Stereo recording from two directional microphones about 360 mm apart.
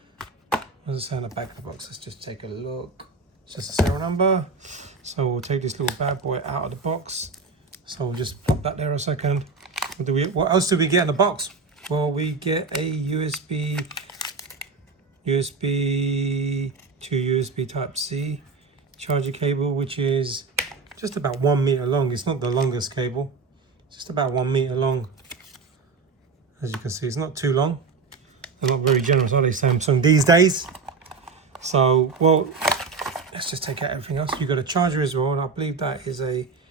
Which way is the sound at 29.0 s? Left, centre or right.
Right.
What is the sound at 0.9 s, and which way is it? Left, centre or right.
Speech, centre.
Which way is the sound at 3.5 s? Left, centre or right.
Centre.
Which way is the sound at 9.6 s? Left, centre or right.
Centre.